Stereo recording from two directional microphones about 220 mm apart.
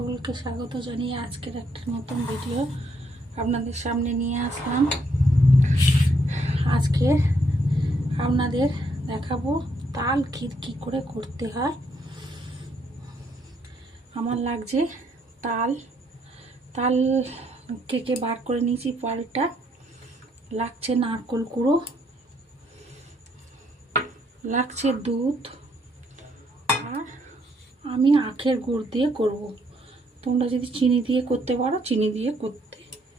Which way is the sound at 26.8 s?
35° right (ahead or behind).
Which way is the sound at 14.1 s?
30° right (ahead or behind).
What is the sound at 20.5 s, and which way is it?
Speech, 30° right (ahead or behind).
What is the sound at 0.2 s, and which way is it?
A woman's voice, 20° right (ahead or behind).